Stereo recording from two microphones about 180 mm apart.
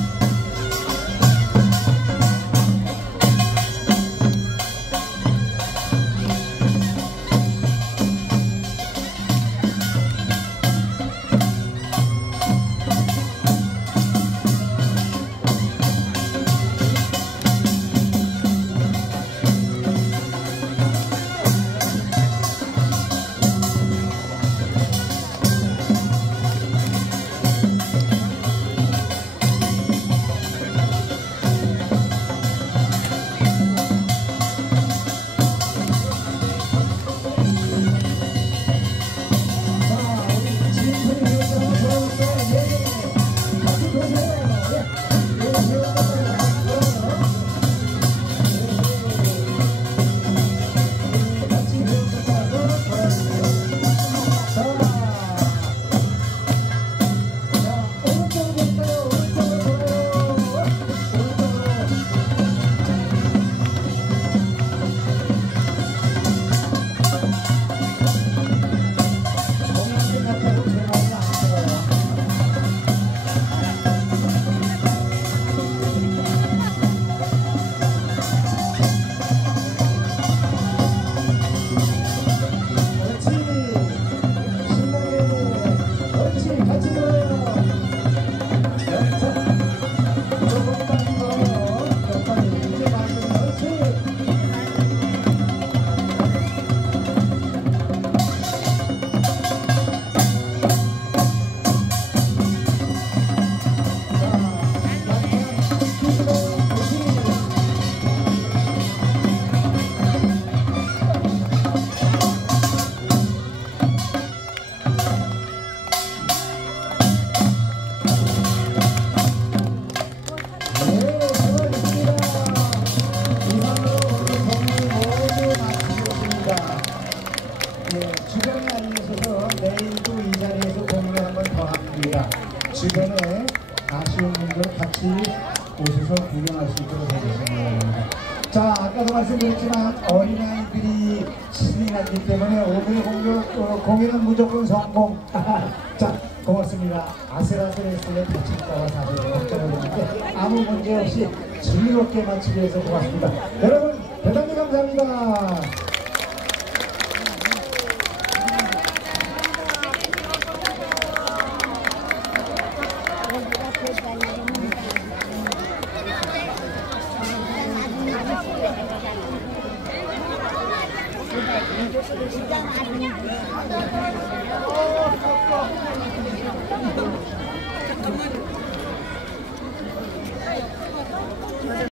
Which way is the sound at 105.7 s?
Centre (ahead or behind).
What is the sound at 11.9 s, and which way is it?
Music, 5° right (ahead or behind).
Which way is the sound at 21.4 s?
20° right (ahead or behind).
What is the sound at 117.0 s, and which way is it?
Music, 5° right (ahead or behind).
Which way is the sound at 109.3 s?
10° right (ahead or behind).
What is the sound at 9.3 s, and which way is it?
Music, centre (ahead or behind).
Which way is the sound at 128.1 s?
90° right.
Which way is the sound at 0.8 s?
20° right (ahead or behind).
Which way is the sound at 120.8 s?
Centre (ahead or behind).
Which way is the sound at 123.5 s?
90° right.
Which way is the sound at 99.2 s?
5° right (ahead or behind).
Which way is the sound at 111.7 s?
Centre (ahead or behind).